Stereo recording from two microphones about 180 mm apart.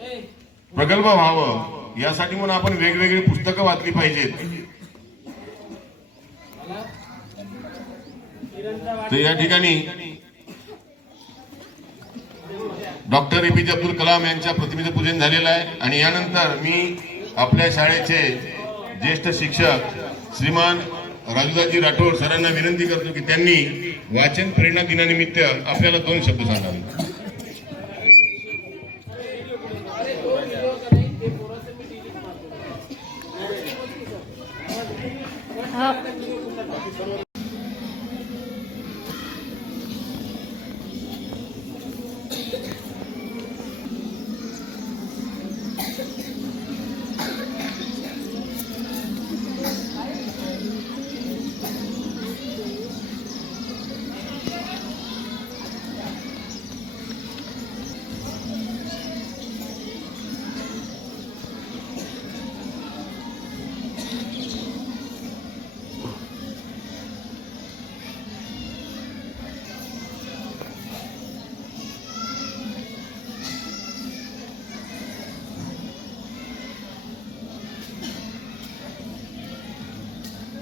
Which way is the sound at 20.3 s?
Centre (ahead or behind).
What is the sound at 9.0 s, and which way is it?
A man's voice, 10° left (ahead or behind).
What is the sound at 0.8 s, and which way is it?
A man's voice, 10° left (ahead or behind).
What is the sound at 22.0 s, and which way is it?
A man's voice, 40° right (ahead or behind).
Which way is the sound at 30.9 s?
55° left (ahead or behind).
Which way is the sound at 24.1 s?
70° right (ahead or behind).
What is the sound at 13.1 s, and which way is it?
A man's voice, centre (ahead or behind).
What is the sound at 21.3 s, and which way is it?
A man's voice, 20° right (ahead or behind).